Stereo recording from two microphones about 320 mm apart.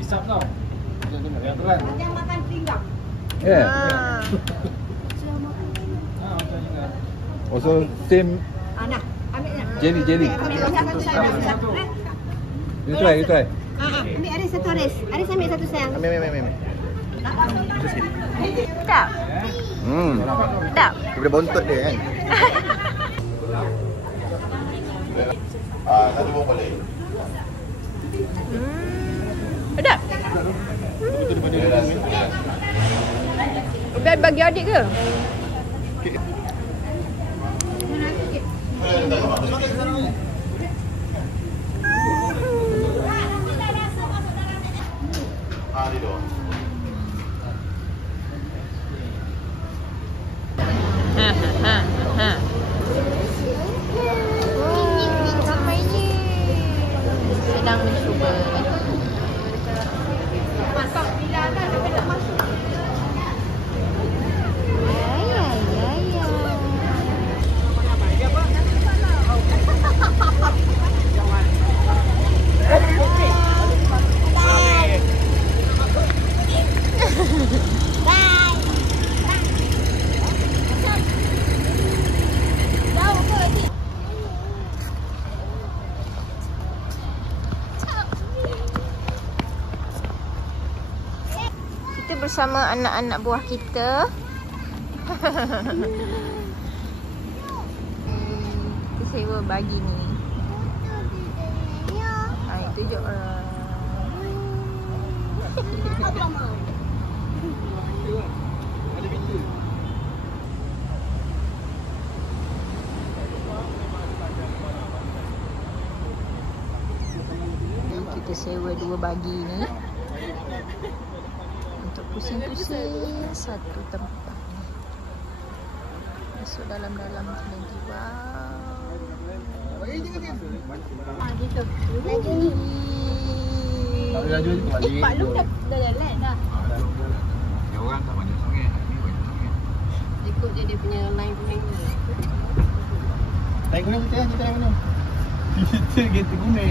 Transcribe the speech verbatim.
Hisap tau. Yang terang. Macam makan pinggang. Ya. Also same. Ah nah, ambil nak. Jelly jelly. Ambil satu satu. You try, you try. Ah, ambil Aris satu Aris. Aris ambil satu sayang. Ambil ambil ambil. Sedap. Hmm. Sedap. Daripada bontot dia kan. Ah, satu buah boleh. Hmm. Sedap. Udah bagi adik ke? Ha ha ha. Wah, ramai ni sedang mencuba. Masak bila ada tapi tak masuk. Ya ya ya ya. Bersama anak-anak buah kita. Kita sewa bagi ni. Ha, itu je. Kita sewa dua bagi ni. Pusing-pusing satu tempat ni. Masuk dalam-dalam lagi. Wow. Ah, gitu. Laju ni. Tak laju ni balik. Pak Lu dah dah jalan dah. Dia orang tak banyak sangat. Ni banyak sangat. Ikut je dia punya line kuning tu. Line kuning kita kita line kuning. Kita kita kuning.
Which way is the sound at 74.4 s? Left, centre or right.
Centre.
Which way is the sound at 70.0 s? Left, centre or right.
Centre.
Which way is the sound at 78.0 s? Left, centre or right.
Centre.